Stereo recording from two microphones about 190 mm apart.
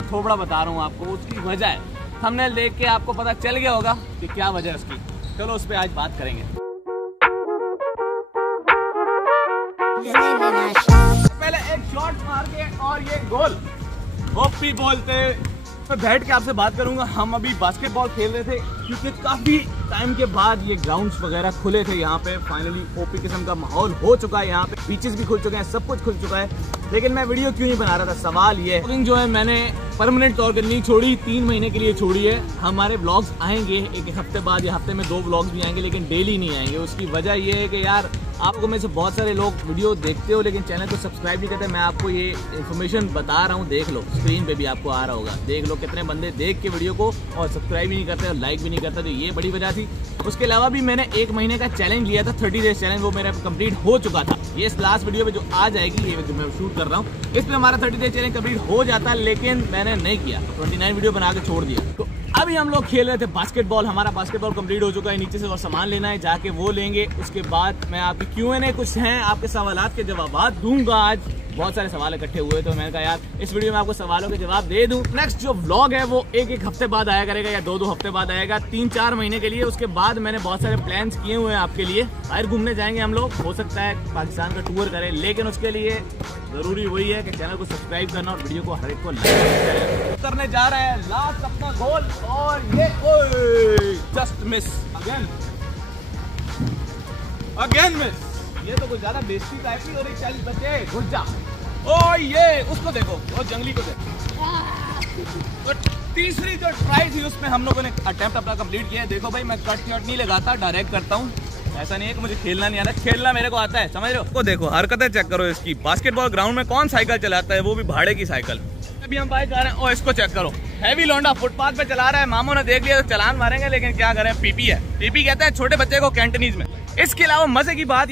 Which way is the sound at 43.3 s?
25° right (ahead or behind).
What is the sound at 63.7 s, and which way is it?
Speech, 35° right (ahead or behind).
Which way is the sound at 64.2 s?
10° right (ahead or behind).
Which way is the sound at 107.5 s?
25° right (ahead or behind).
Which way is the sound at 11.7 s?
15° right (ahead or behind).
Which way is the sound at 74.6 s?
5° right (ahead or behind).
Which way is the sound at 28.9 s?
30° right (ahead or behind).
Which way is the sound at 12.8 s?
Centre (ahead or behind).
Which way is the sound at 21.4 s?
20° right (ahead or behind).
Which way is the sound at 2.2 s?
20° right (ahead or behind).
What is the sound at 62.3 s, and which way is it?
A man's voice, 10° right (ahead or behind).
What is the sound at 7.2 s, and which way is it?
Brass instrument, centre (ahead or behind).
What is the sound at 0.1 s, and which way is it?
Speech, 15° right (ahead or behind).